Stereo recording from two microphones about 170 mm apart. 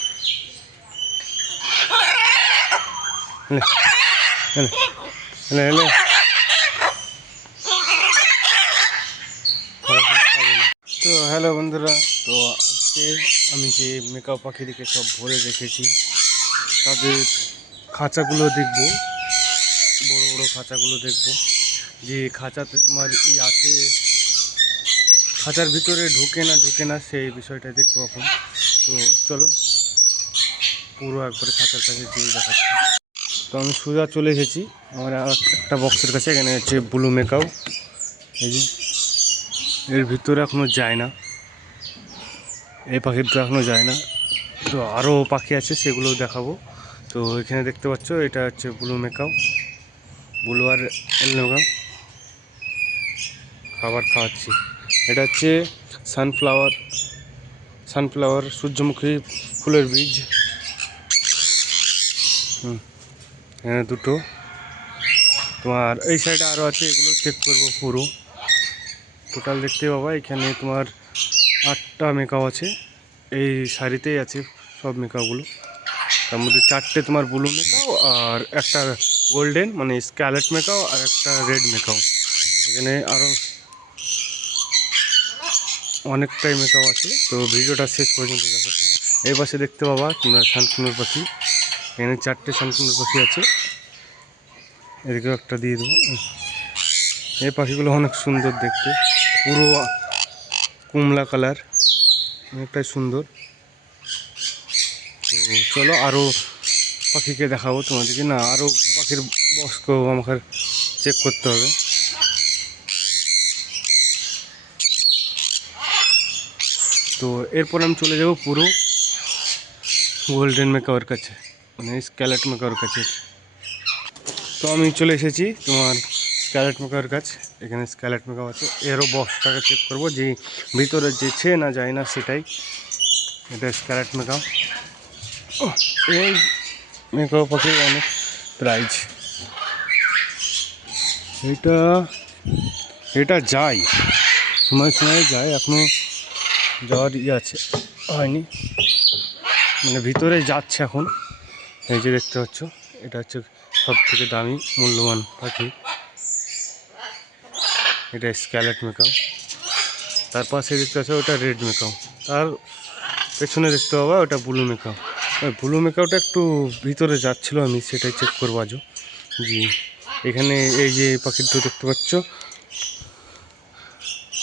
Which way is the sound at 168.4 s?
5° right (ahead or behind).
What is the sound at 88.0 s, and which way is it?
Speech, 20° right (ahead or behind).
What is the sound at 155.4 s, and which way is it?
Speech, 5° right (ahead or behind).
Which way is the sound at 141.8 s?
25° left (ahead or behind).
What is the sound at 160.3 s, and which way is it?
Speech, 5° right (ahead or behind).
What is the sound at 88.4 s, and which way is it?
Speech, 75° left (ahead or behind).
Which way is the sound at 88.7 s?
55° left (ahead or behind).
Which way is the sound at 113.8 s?
45° left (ahead or behind).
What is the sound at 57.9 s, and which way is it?
Speech, 5° left (ahead or behind).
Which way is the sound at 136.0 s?
25° left (ahead or behind).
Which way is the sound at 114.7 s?
55° left (ahead or behind).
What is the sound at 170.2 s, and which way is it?
Speech, 5° right (ahead or behind).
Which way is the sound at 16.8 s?
5° right (ahead or behind).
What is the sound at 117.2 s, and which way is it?
Speech, 10° left (ahead or behind).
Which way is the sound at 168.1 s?
15° right (ahead or behind).